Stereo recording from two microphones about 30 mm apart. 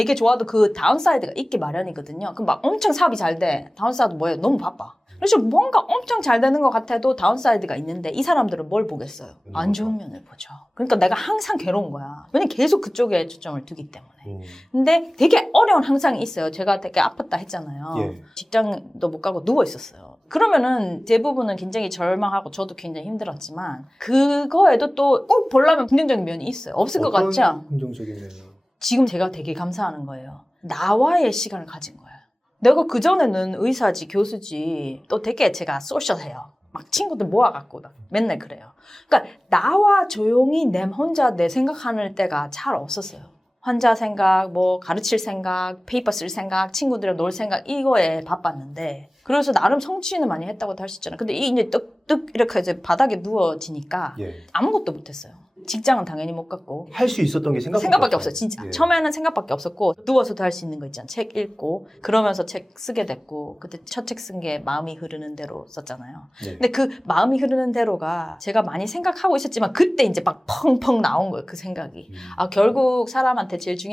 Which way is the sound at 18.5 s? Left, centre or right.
Centre.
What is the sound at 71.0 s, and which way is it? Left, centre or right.
Speech, centre.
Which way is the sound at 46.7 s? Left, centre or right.
Centre.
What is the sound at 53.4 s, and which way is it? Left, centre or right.
Speech, left.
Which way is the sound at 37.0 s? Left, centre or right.
Centre.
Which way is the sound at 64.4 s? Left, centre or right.
Left.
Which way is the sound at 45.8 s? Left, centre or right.
Centre.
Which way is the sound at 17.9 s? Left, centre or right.
Centre.